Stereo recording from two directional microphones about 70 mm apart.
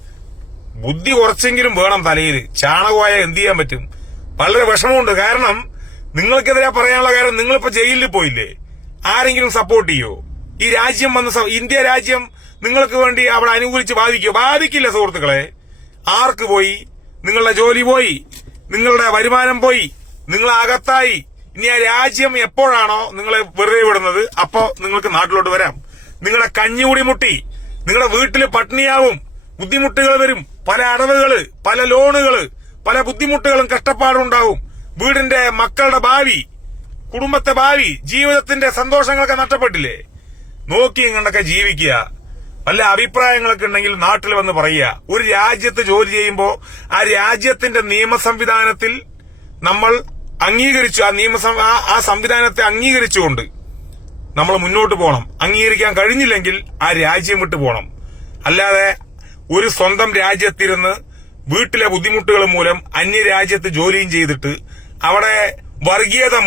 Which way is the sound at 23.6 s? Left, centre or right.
Centre.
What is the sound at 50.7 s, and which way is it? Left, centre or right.
A man's voice, centre.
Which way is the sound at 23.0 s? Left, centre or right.
Right.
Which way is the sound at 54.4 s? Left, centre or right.
Right.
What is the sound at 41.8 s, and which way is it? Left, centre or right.
A man's voice, right.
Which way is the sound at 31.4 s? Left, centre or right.
Right.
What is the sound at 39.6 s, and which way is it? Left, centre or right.
Speech, centre.